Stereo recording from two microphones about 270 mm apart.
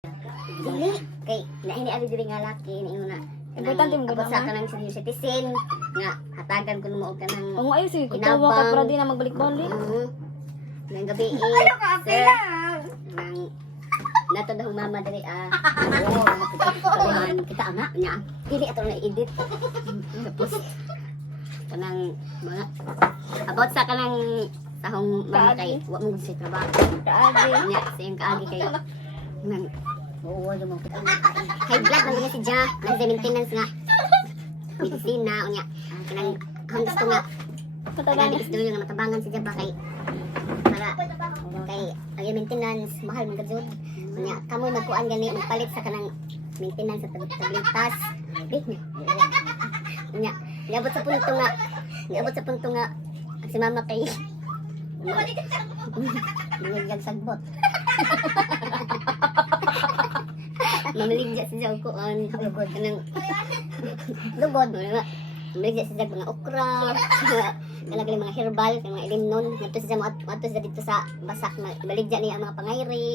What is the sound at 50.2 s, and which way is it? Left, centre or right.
Music, centre.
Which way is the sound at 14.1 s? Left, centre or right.
Centre.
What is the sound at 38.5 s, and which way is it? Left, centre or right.
A woman's voice, centre.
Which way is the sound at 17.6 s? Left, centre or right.
Centre.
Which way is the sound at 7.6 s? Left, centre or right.
Centre.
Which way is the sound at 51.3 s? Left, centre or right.
Centre.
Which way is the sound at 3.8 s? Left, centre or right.
Centre.